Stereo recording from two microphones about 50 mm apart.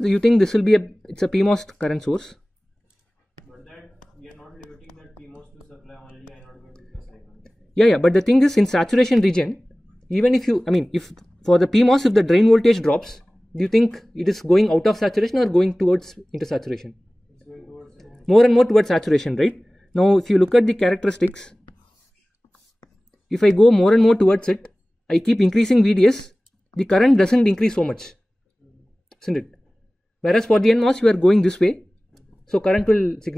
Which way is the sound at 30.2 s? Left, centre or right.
Centre.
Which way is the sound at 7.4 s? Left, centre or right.
Centre.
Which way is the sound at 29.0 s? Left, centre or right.
Centre.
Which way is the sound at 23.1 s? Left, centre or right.
Centre.